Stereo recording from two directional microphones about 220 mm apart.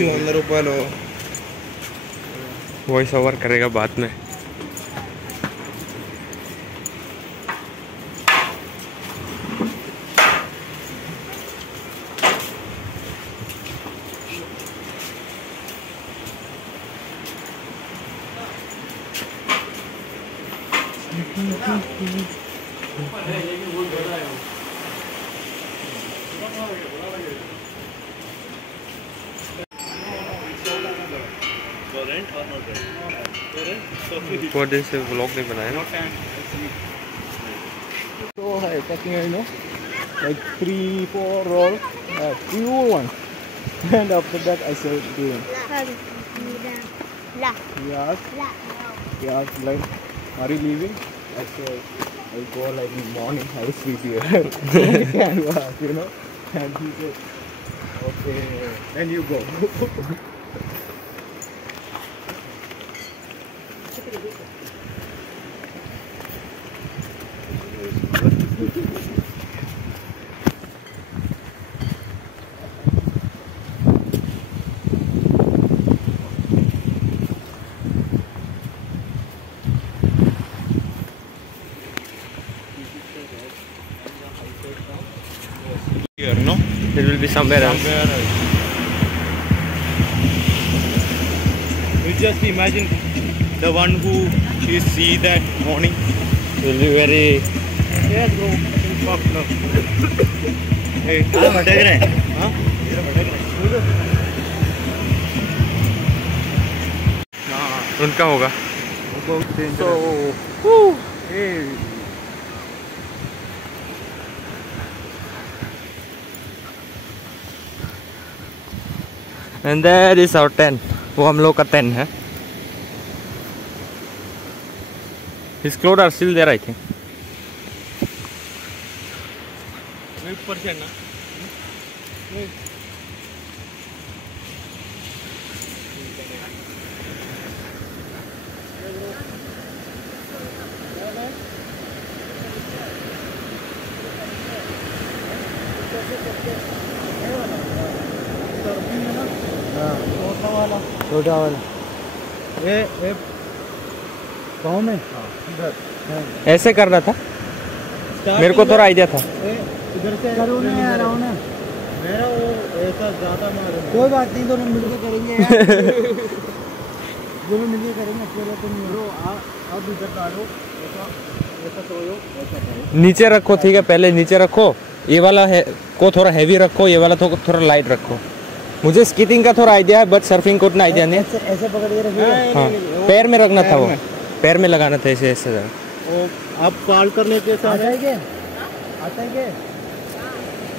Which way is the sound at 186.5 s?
45° left (ahead or behind).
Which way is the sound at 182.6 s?
20° left (ahead or behind).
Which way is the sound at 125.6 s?
10° right (ahead or behind).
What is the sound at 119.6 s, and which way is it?
Speech, 5° left (ahead or behind).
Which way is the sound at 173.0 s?
10° left (ahead or behind).